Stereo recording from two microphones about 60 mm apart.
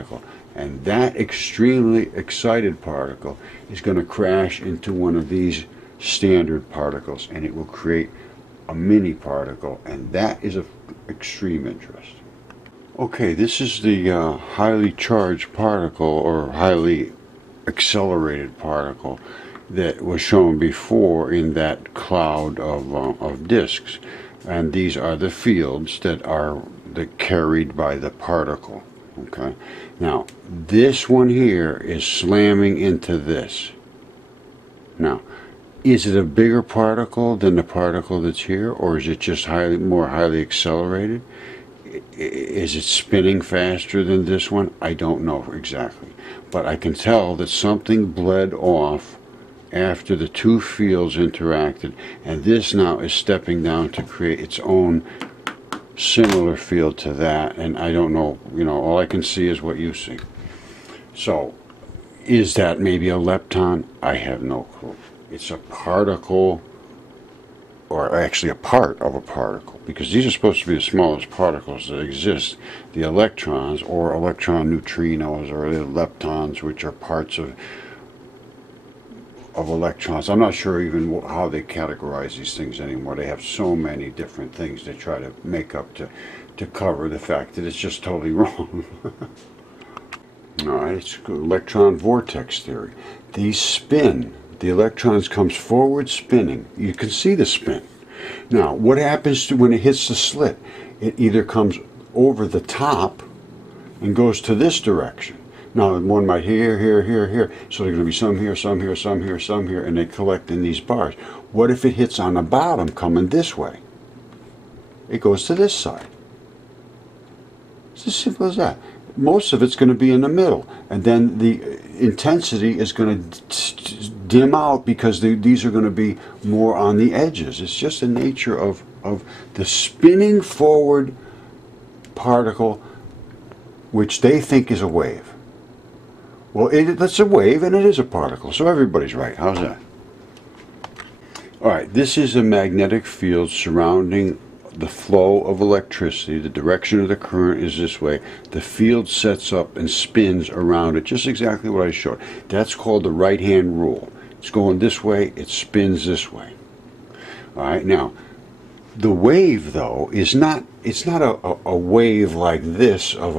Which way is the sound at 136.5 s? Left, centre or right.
Centre.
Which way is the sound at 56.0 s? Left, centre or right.
Centre.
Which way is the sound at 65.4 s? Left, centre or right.
Centre.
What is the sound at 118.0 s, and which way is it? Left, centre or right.
Speech, centre.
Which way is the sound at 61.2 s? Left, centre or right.
Centre.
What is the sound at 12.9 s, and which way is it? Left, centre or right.
Speech, centre.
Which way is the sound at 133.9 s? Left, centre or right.
Centre.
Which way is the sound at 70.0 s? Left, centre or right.
Centre.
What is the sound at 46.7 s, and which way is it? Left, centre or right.
Speech, centre.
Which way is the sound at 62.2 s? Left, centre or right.
Centre.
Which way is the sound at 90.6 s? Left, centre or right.
Centre.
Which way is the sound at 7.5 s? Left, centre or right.
Centre.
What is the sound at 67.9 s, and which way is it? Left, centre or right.
Speech, centre.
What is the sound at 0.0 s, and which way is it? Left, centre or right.
Speech, centre.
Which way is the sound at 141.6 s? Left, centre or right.
Centre.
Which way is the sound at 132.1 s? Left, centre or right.
Centre.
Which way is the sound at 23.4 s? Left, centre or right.
Centre.